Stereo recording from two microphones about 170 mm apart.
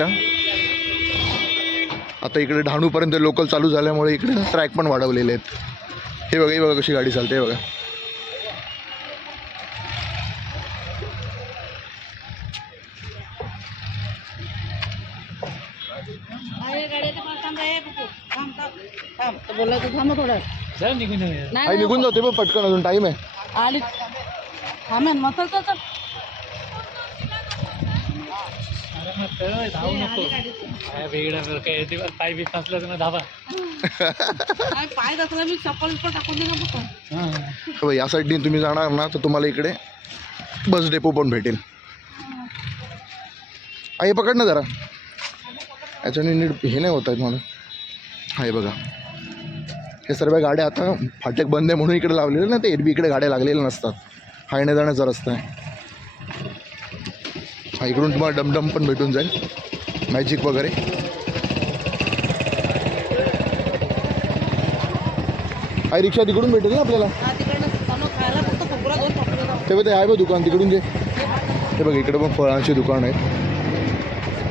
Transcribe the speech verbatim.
आता इकडे डहाणूपर्यंत लोकल चालू झाल्यामुळे इकडे ट्रॅक पण वाढवलेले आहेत. हे बघा, हे बघा कशी गाडी चालते. हे बघा, निघून जाते पण पटकन, अजून टाइम आहे. धावू नको वेगळं काय पाय बी फसलं ना धावा पाय असला मी चप्पल पण टाकून देणार. या साईडने तुम्ही जाणार ना तर तुम्हाला इकडे बस डेपो पण भेटेल. आहे पकड ना जरा, याच्याने नीट हे नाही होत आहेत म्हणून. आहे बघा, हे सर्व गाड्या आता फाटक बंद आहे म्हणून इकडे लावलेले ना, ते एरबी इकडे गाड्या लागलेल्या नसतात. हा येण्या जाण्याचा रस्ता आहे. हा इकडून तुम्हाला डमडम पण भेटून जाईल, मॅजिक वगैरे. आई रिक्षा तिकडून भेटेल ना आपल्याला. तेव्हा ते आहे बघ दुकान तिकडून जे. हे बघ इकडे पण फळांची दुकान आहेत.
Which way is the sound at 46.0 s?
35° right (ahead or behind).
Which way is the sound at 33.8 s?
15° right (ahead or behind).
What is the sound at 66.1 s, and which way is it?
Speech, 35° right (ahead or behind).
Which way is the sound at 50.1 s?
Centre (ahead or behind).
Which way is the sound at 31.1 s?
65° right (ahead or behind).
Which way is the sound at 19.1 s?
45° left (ahead or behind).